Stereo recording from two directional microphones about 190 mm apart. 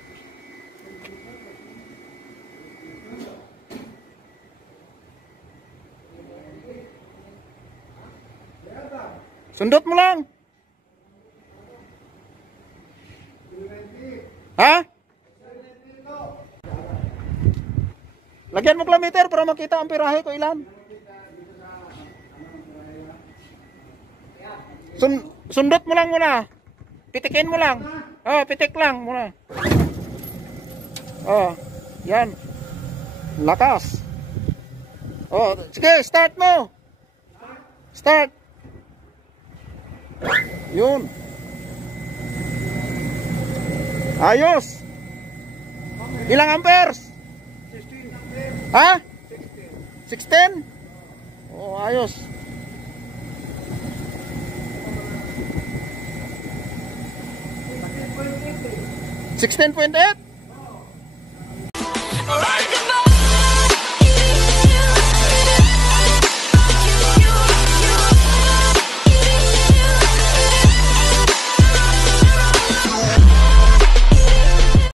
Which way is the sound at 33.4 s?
15° right (ahead or behind).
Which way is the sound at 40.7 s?
20° right (ahead or behind).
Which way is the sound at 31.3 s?
10° right (ahead or behind).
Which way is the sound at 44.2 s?
Centre (ahead or behind).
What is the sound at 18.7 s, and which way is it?
Speech, 10° right (ahead or behind).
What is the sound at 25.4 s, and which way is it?
Speech, 5° right (ahead or behind).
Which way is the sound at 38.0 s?
15° right (ahead or behind).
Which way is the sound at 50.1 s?
20° right (ahead or behind).